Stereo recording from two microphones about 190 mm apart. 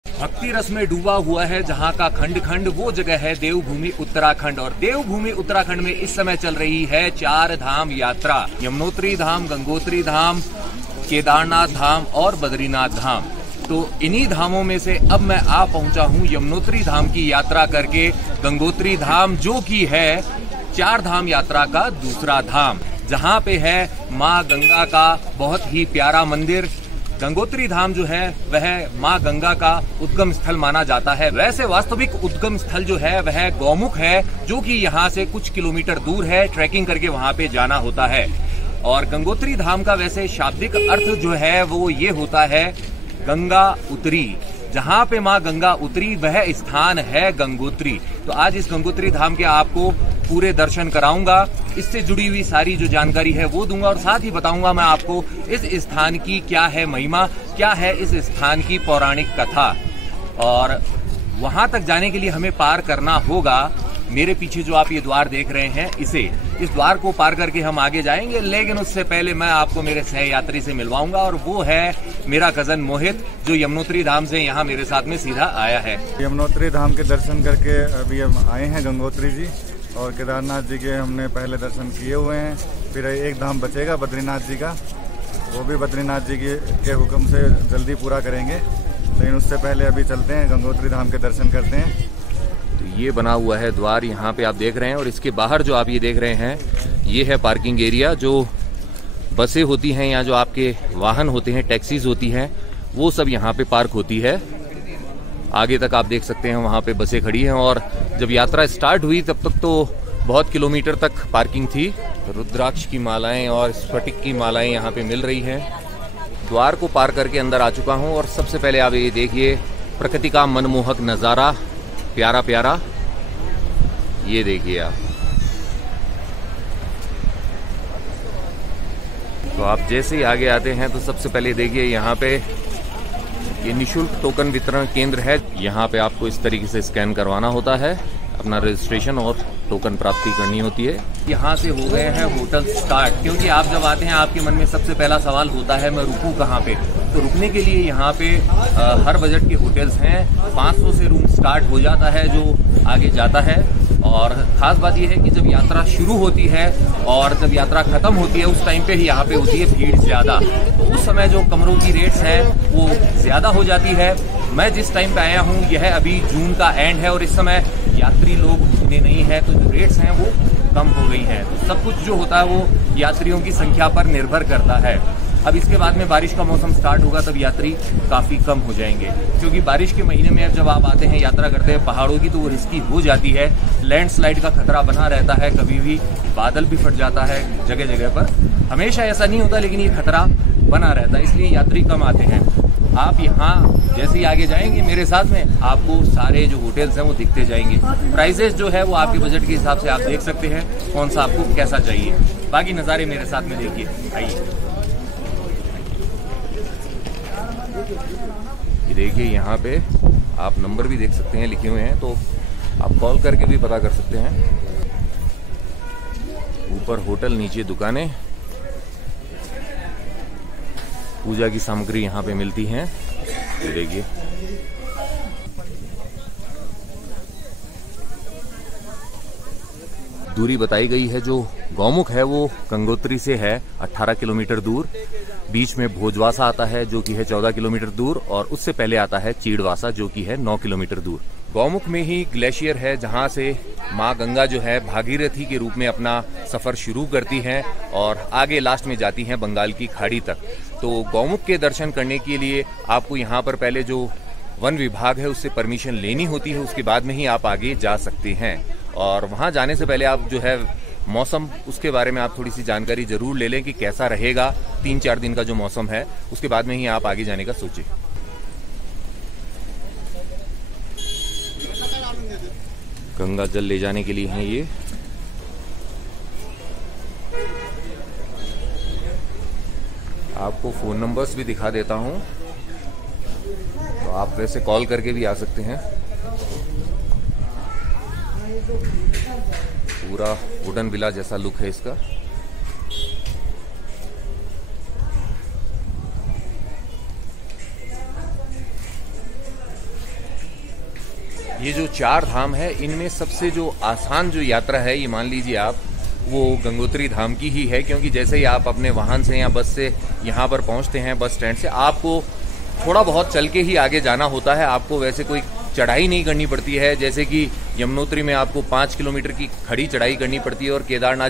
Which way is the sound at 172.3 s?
5° right (ahead or behind).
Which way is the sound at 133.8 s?
15° left (ahead or behind).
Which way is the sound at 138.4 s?
5° left (ahead or behind).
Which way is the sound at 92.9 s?
5° left (ahead or behind).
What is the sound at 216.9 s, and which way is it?
Speech, centre (ahead or behind).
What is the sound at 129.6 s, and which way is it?
A man's voice, 5° left (ahead or behind).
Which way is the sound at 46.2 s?
5° left (ahead or behind).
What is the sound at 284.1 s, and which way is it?
Speech, centre (ahead or behind).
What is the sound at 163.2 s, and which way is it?
A man's voice, 10° right (ahead or behind).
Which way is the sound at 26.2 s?
Centre (ahead or behind).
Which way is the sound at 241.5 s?
5° right (ahead or behind).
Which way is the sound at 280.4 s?
Centre (ahead or behind).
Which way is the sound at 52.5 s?
5° left (ahead or behind).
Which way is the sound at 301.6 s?
Centre (ahead or behind).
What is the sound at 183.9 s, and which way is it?
A man's voice, 5° right (ahead or behind).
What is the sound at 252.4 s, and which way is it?
Speech, 5° right (ahead or behind).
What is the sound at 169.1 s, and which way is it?
A man's voice, 5° right (ahead or behind).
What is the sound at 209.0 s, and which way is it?
Speech, centre (ahead or behind).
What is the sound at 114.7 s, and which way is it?
A man's voice, centre (ahead or behind).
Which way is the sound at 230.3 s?
20° left (ahead or behind).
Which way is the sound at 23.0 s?
5° left (ahead or behind).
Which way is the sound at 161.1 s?
5° right (ahead or behind).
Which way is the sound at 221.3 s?
15° left (ahead or behind).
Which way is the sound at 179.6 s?
5° right (ahead or behind).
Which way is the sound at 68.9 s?
Centre (ahead or behind).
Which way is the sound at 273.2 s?
Centre (ahead or behind).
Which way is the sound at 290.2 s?
Centre (ahead or behind).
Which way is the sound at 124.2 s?
Centre (ahead or behind).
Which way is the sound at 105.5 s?
Centre (ahead or behind).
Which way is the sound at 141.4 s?
10° right (ahead or behind).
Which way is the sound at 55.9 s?
Centre (ahead or behind).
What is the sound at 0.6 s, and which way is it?
A man's voice, 5° left (ahead or behind).